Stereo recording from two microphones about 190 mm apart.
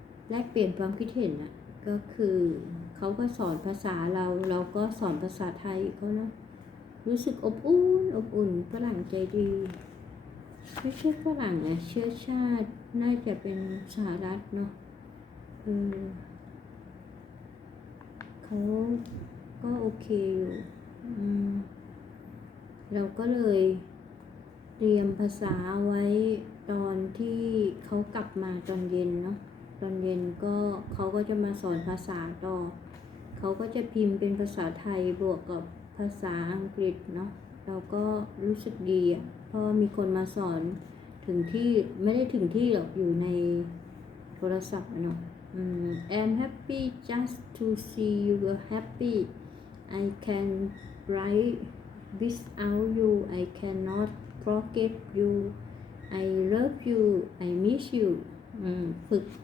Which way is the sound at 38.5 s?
25° right (ahead or behind).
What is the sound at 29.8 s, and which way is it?
A woman's voice, 25° right (ahead or behind).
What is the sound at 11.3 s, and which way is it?
A woman's voice, 25° right (ahead or behind).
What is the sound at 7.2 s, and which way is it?
A woman's voice, 25° right (ahead or behind).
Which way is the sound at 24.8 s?
25° right (ahead or behind).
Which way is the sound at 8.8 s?
25° right (ahead or behind).